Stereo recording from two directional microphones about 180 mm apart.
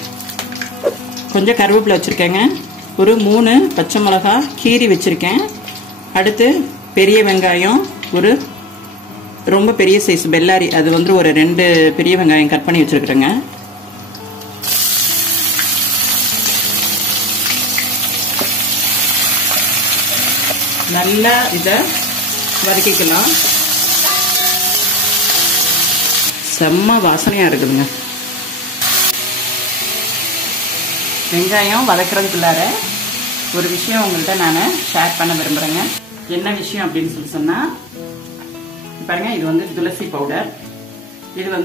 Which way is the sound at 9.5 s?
50° left (ahead or behind).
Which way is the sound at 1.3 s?
45° left (ahead or behind).